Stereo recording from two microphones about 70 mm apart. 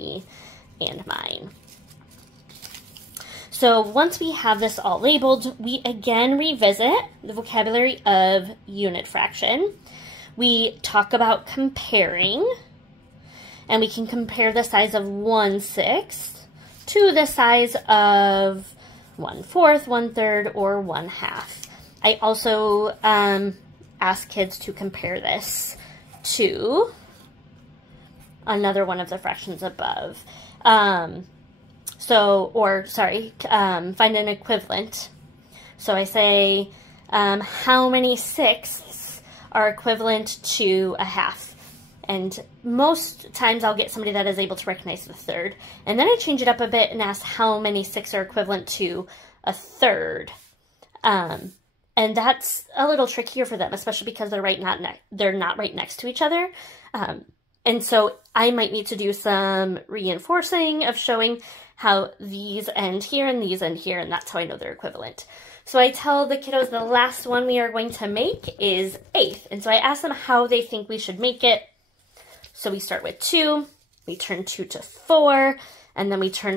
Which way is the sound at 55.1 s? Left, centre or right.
Right.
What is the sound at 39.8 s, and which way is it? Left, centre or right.
A woman's voice, right.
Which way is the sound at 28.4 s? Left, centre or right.
Right.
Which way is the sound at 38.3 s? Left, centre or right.
Right.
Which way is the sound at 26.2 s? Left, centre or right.
Right.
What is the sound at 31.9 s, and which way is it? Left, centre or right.
A woman's voice, right.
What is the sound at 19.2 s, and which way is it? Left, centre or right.
A woman's voice, right.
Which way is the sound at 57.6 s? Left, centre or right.
Right.